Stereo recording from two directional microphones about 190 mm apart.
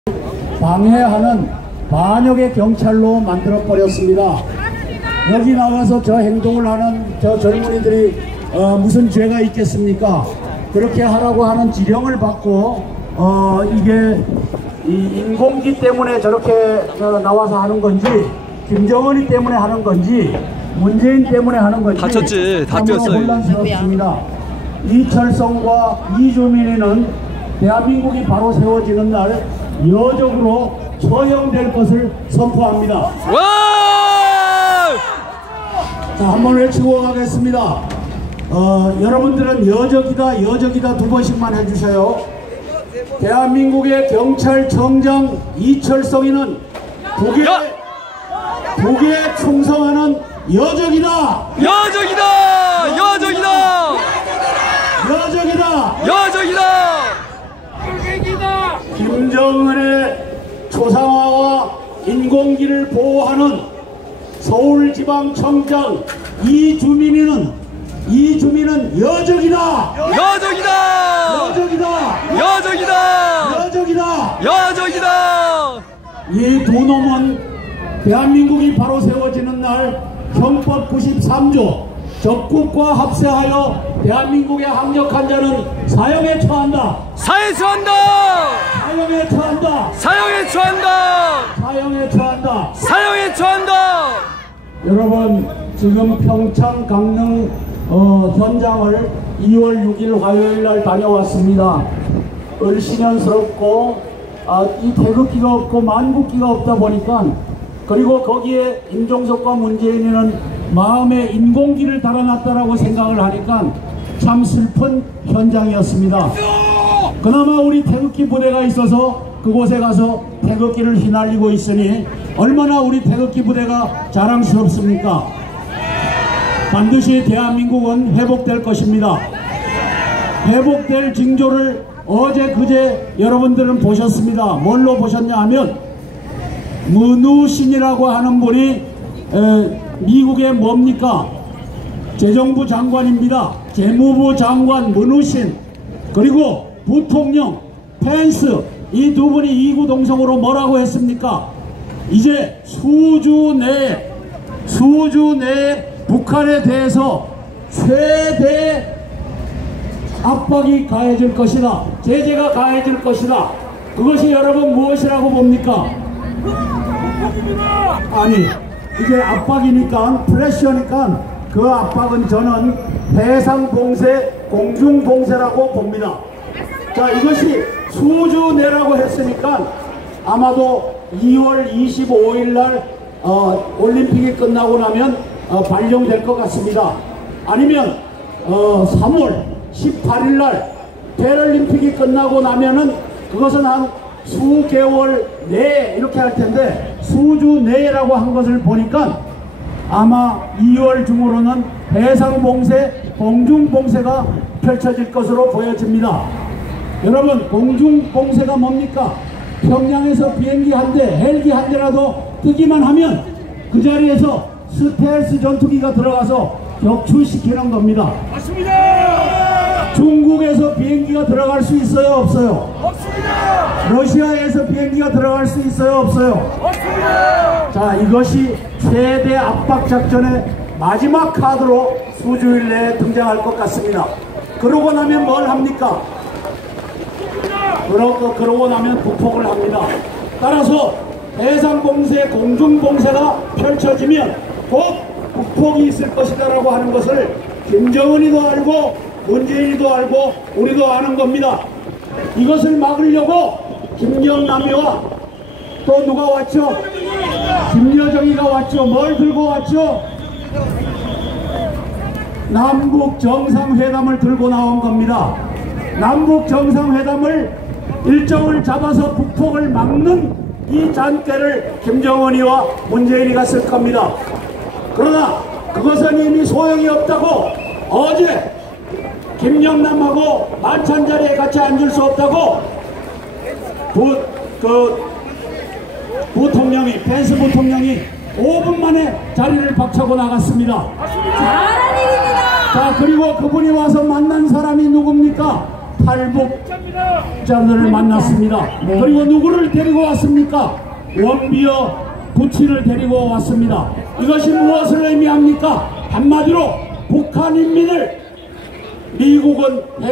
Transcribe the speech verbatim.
방해하는 반역의 경찰로 만들어버렸습니다. 여기 나와서 저 행동을 하는 저 젊은이들이 어, 무슨 죄가 있겠습니까? 그렇게 하라고 하는 지령을 받고 어, 이게 이 인공기 때문에 저렇게 어, 나와서 하는 건지, 김정은이 때문에 하는 건지, 문재인 때문에 하는 건지 다쳤지, 다 뛰었어요. 혼란스럽습니다. 이철성과 이주민이는 대한민국이 바로 세워지는 날 여적으로 처형될 것을 선포합니다. 와! 자, 한번 외치고 가겠습니다. 어, 여러분들은 여적이다 여적이다 두 번씩만 해주셔요. 대한민국의 경찰청장 이철성이는 국회에, 국회에 충성하는 여적이다! 여적이다! 여적이다! 여적이다! 여적이다! 김정은의 초상화와 인공기를 보호하는 서울지방청장 이주민이는 이주민은 여적이다! 여적이다! 여적이다! 여적이다! 여적이다! 여적이다! 이 두 놈은 대한민국이 바로 세워지는 날 형법 구십삼 조 적국과 합세하여 대한민국에 항력한 자는 사형에 처한다. 사형에 처한다. 사형에 처한다. 사형에 처한다. 사형에 처한다. 사형에 처한다. 여러분, 지금 평창 강릉 어, 현장을 이월 육일 화요일날 다녀왔습니다. 을씨년스럽고 아, 이 태극기가 없고 만국기가 없다 보니까, 그리고 거기에 임종석과 문재인이는 마음에 인공기를 달아놨다라고 생각을 하니까 참 슬픈 현장이었습니다. 그나마 우리 태극기 부대가 있어서 그곳에 가서 태극기를 휘날리고 있으니 얼마나 우리 태극기 부대가 자랑스럽습니까? 반드시 대한민국은 회복될 것입니다. 회복될 징조를 어제 그제 여러분들은 보셨습니다. 뭘로 보셨냐 하면, 문우신이라고 하는 분이 에, 미국의 뭡니까? 재정부 장관입니다. 재무부 장관 문우신, 그리고 부통령 펜스, 이 두 분이 이구동성으로 뭐라고 했습니까? 이제 수주 내에 수주 내에 북한에 대해서 최대 압박이 가해질 것이다. 제재가 가해질 것이다. 그것이 여러분 무엇이라고 봅니까? 아니, 이게 압박이니까, 프레셔니까 그 압박은 저는 대상봉쇄, 공중봉쇄라고 봅니다. 자, 이것이 수주 내라고 했으니까 아마도 이월 이십오일 날 어, 올림픽이 끝나고 나면 어, 발령될 것 같습니다. 아니면 어, 삼월 십팔일 날 패럴림픽이 끝나고 나면은 그것은 한 수개월 내에 이렇게 할 텐데, 수주 내라고 한 것을 보니까 아마 이월 중으로는 해상봉쇄, 공중봉쇄가 펼쳐질 것으로 보여집니다. 여러분, 공중봉쇄가 뭡니까? 평양에서 비행기 한 대, 헬기 한 대라도 뜨기만 하면 그 자리에서 스텔스 전투기가 들어가서 격추시키는 겁니다. 맞습니다. 중국에서 비행기가 들어갈 수 있어요, 없어요? 없습니다. 러시아에서 비행기가 들어갈 수 있어요, 없어요? 없습니다. 자, 이것이 최대 압박 작전의 마지막 카드로 수주일 내에 등장할 것 같습니다. 그러고 나면 뭘 합니까? 그러고, 그러고 나면 북폭을 합니다. 따라서 해상봉쇄, 공중봉쇄가 펼쳐지면 곧 북폭이 있을 것이다 라고 하는 것을 김정은이도 알고 문재인이도 알고 우리도 아는 겁니다. 이것을 막으려고 김영남이와 또 누가 왔죠? 김여정이가 왔죠. 뭘 들고 왔죠? 남북 정상회담을 들고 나온 겁니다. 남북 정상회담을 일정을 잡아서 북폭을 막는 이 잔꾀를 김정은이와 문재인이가 쓸 겁니다. 그러나 그것은 이미 소용이 없다고, 어제 김영남하고 만찬 자리에 같이 앉을 수 없다고 부, 그 부통령이, 펜스 부통령이 오 분 만에 자리를 박차고 나갔습니다. 잘한 일입니다. 자, 그리고 그분이 와서 만난 사람이 누굽니까? 탈북자들을 만났습니다. 네. 그리고 누구를 데리고 왔습니까? 원비어 부친을 데리고 왔습니다. 이것이 무엇을 의미합니까? 한마디로 북한 인민을 미국은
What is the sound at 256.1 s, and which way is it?
A man's voice, 15° left (ahead or behind).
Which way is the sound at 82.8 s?
35° left (ahead or behind).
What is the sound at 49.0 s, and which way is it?
A man's voice, 20° left (ahead or behind).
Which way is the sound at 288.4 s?
35° left (ahead or behind).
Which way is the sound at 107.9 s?
30° left (ahead or behind).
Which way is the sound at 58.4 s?
5° left (ahead or behind).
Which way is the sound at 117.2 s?
35° left (ahead or behind).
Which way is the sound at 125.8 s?
45° right (ahead or behind).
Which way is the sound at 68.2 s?
20° left (ahead or behind).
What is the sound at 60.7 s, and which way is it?
Male singing, 25° left (ahead or behind).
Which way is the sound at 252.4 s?
25° left (ahead or behind).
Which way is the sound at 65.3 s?
35° left (ahead or behind).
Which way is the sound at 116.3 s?
50° right (ahead or behind).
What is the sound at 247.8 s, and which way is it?
A man's voice, 45° left (ahead or behind).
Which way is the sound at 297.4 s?
25° left (ahead or behind).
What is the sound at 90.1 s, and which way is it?
A man's voice, centre (ahead or behind).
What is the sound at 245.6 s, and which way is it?
A man's voice, 45° left (ahead or behind).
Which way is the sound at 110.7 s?
35° left (ahead or behind).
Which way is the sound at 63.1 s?
35° left (ahead or behind).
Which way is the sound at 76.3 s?
30° left (ahead or behind).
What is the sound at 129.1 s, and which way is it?
Run, 50° right (ahead or behind).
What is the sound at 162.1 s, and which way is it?
A man's voice, 40° left (ahead or behind).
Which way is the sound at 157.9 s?
20° left (ahead or behind).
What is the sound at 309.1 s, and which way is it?
A man's voice, 30° left (ahead or behind).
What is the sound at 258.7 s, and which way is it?
A man's voice, 20° left (ahead or behind).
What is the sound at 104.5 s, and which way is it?
A man's voice, 25° left (ahead or behind).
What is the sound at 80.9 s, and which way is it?
A man's voice, 45° left (ahead or behind).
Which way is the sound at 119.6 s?
35° left (ahead or behind).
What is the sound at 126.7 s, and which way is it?
A man's voice, 35° left (ahead or behind).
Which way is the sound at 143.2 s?
35° left (ahead or behind).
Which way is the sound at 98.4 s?
30° left (ahead or behind).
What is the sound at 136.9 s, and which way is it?
A man's voice, 35° left (ahead or behind).